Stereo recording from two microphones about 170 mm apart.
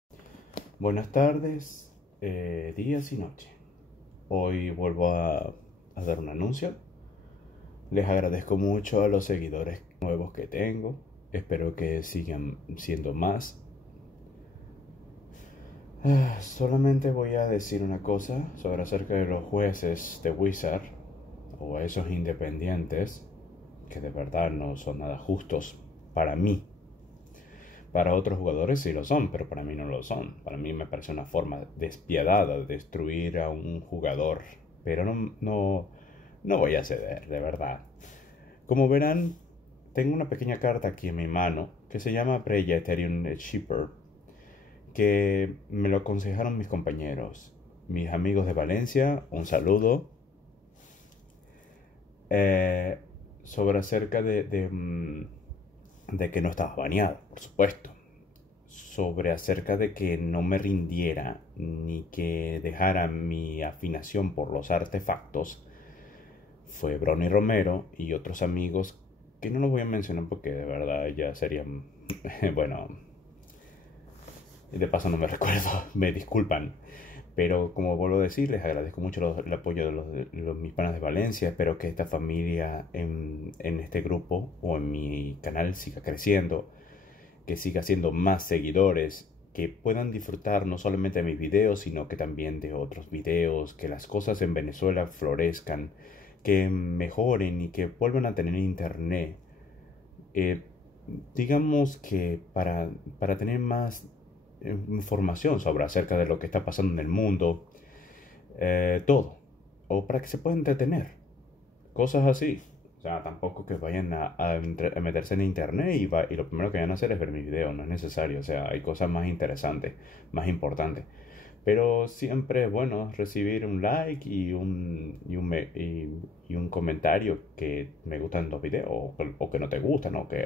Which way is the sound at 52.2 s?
55° left (ahead or behind).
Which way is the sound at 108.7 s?
50° left (ahead or behind).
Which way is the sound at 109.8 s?
50° left (ahead or behind).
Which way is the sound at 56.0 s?
55° left (ahead or behind).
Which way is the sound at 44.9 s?
55° left (ahead or behind).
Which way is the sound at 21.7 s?
55° left (ahead or behind).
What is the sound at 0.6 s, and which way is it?
Speech, 50° left (ahead or behind).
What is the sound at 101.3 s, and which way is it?
Speech, 50° left (ahead or behind).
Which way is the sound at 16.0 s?
50° left (ahead or behind).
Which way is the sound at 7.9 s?
50° left (ahead or behind).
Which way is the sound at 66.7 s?
50° left (ahead or behind).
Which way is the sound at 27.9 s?
50° left (ahead or behind).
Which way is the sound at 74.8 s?
50° left (ahead or behind).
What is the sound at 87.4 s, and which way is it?
Speech, 55° left (ahead or behind).